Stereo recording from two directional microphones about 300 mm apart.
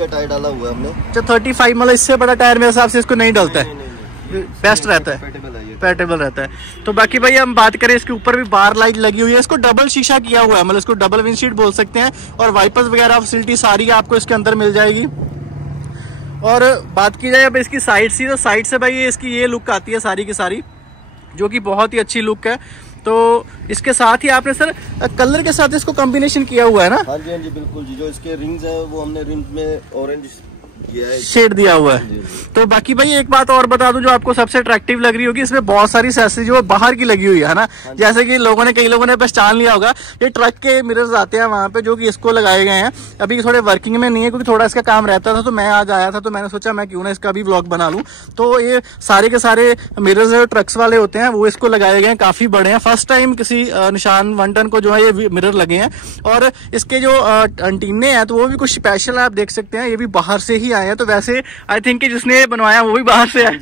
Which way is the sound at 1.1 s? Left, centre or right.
Centre.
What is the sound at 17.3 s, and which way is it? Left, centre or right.
Speech, centre.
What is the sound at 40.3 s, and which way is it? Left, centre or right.
Speech, centre.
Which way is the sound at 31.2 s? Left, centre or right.
Centre.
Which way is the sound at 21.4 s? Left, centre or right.
Centre.